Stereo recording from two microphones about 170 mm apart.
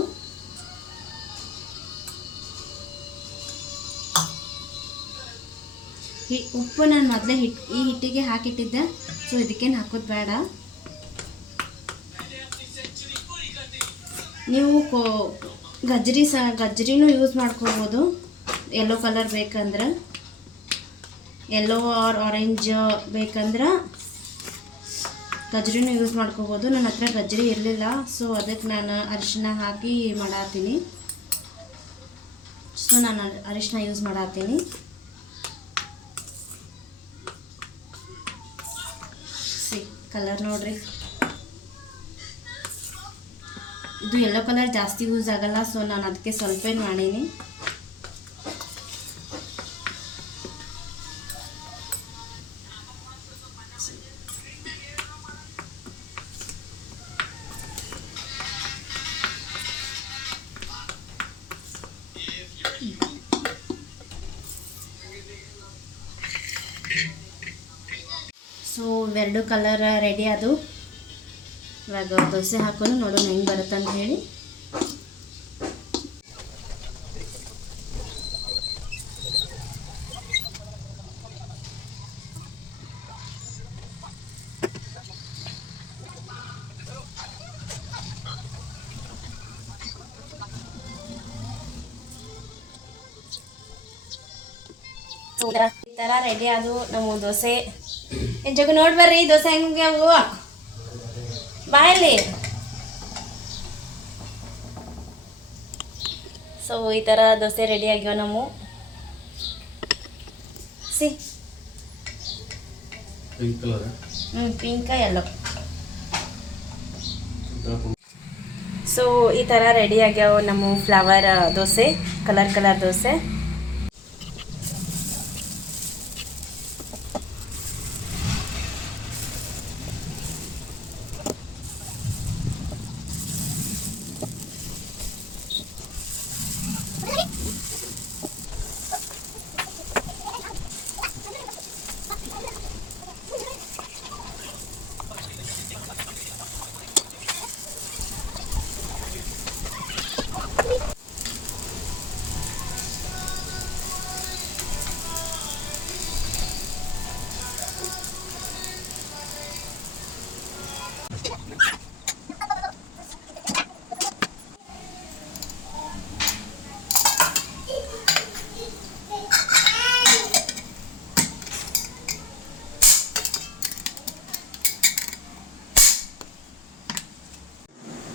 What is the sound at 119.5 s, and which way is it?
A woman's voice, 15° right (ahead or behind).